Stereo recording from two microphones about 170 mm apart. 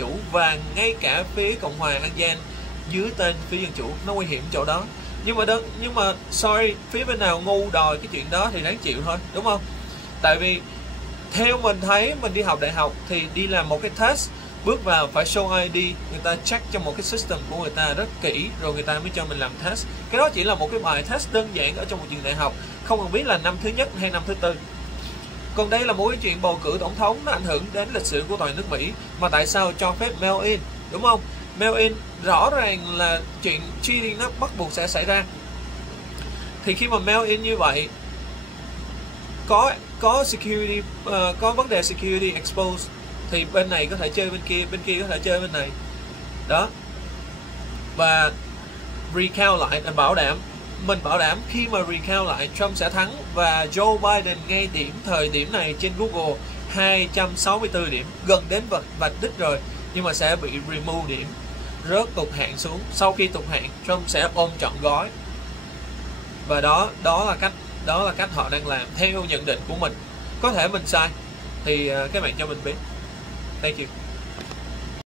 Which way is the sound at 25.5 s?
20° left (ahead or behind).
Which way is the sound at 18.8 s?
15° left (ahead or behind).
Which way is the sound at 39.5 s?
20° left (ahead or behind).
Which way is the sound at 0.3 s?
15° left (ahead or behind).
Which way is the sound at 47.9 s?
15° left (ahead or behind).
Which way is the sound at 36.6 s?
15° left (ahead or behind).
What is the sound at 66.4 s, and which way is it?
A man's voice, 15° left (ahead or behind).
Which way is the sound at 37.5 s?
20° left (ahead or behind).